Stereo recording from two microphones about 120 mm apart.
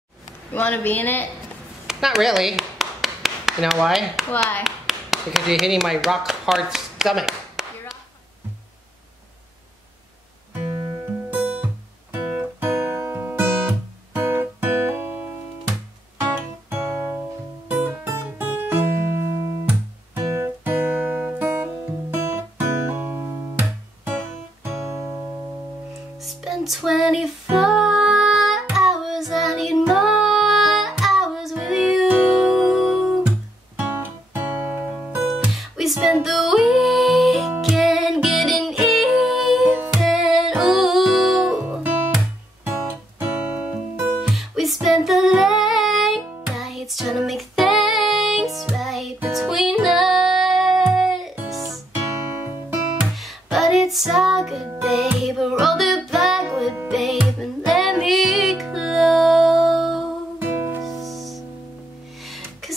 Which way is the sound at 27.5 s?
Centre (ahead or behind).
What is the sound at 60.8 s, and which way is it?
Music, centre (ahead or behind).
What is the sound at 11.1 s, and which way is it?
Guitar, 15° right (ahead or behind).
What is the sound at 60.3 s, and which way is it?
Music, 20° right (ahead or behind).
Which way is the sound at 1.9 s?
5° right (ahead or behind).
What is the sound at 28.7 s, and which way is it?
Child singing, centre (ahead or behind).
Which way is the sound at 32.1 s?
5° right (ahead or behind).